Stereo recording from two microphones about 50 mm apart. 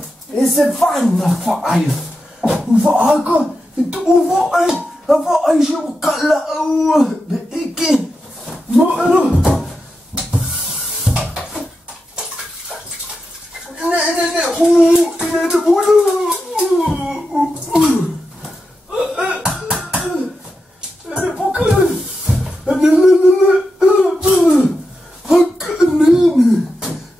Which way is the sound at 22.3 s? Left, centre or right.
Right.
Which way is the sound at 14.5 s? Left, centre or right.
Centre.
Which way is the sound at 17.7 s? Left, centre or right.
Centre.